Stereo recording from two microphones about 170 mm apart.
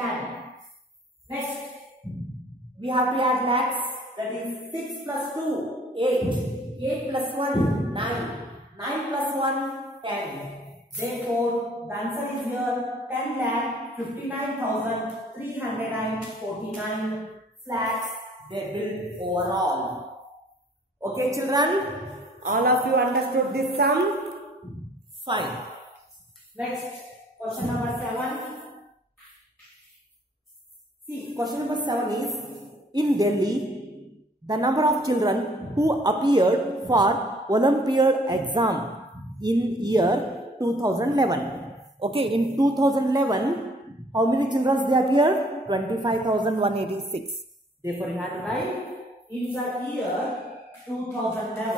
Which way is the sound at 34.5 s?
25° right (ahead or behind).